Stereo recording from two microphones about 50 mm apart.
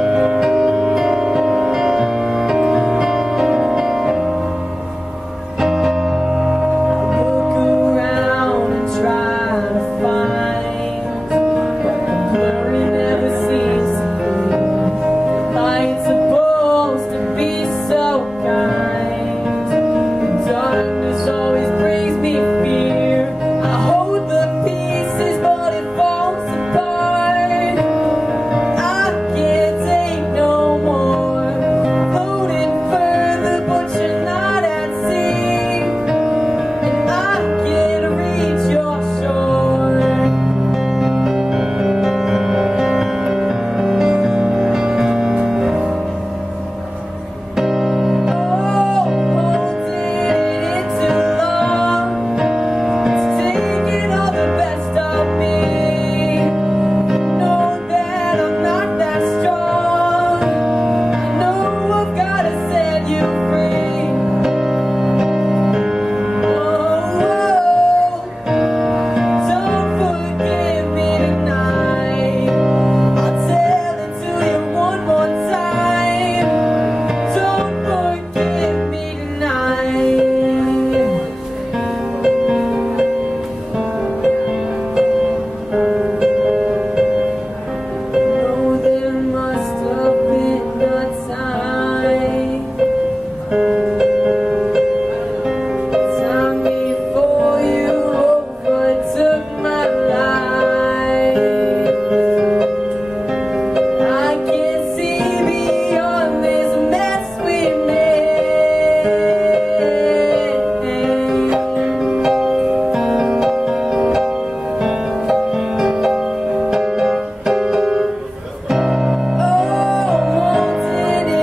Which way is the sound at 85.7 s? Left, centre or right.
Centre.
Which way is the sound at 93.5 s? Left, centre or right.
Centre.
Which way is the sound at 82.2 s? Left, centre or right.
Centre.